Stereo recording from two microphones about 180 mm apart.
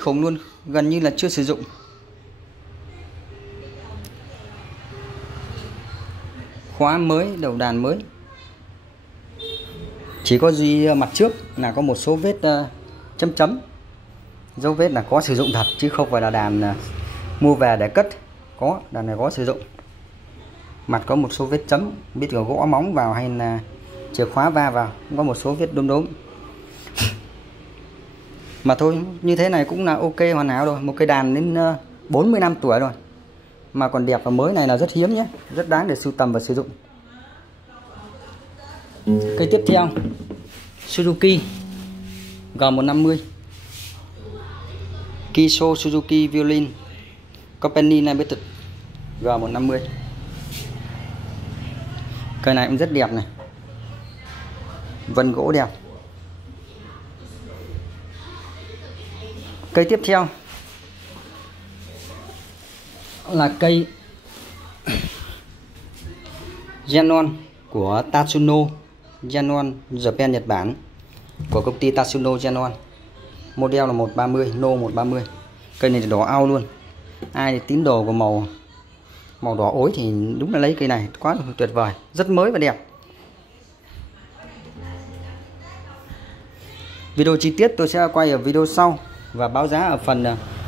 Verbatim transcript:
Không luôn, gần như là chưa sử dụng. Khóa mới, đầu đàn mới. Chỉ có duy mặt trước là có một số vết uh, chấm chấm. Dấu vết là có sử dụng thật chứ không phải là đàn uh, mua về để cất. Có, đàn này có sử dụng. Mặt có một số vết chấm, biết là gõ móng vào hay là chìa khóa va vào, có một số vết đốm đốm. Mà thôi, như thế này cũng là ok hoàn hảo rồi. Một cây đàn đến uh, bốn mươi năm tuổi rồi mà còn đẹp và mới này là rất hiếm nhé, rất đáng để sưu tầm và sử dụng. Cây tiếp theo Suzuki G một năm mươi Kiso Suzuki Violin Company Limited G một năm mươi. Cây này cũng rất đẹp này, vân gỗ đẹp. Cây tiếp theo là cây Genon của Tatsuno Genon Japan Nhật Bản, của công ty Tatsuno Genon. Model là một ba mươi, No một ba mươi. Cây này đỏ ao luôn. Ai tín đồ của màu màu đỏ ối thì đúng là lấy cây này, quá tuyệt vời, rất mới và đẹp. Video chi tiết tôi sẽ quay ở video sau và báo giá ở phần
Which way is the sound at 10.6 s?
40° left (ahead or behind).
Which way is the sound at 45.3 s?
Centre (ahead or behind).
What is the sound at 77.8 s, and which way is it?
Speech, 30° left (ahead or behind).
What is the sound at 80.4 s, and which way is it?
Speech, 10° left (ahead or behind).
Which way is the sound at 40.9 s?
10° left (ahead or behind).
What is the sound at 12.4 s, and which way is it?
Speech, 25° left (ahead or behind).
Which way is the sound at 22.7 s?
10° left (ahead or behind).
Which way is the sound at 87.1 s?
5° right (ahead or behind).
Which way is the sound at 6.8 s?
15° right (ahead or behind).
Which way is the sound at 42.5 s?
25° left (ahead or behind).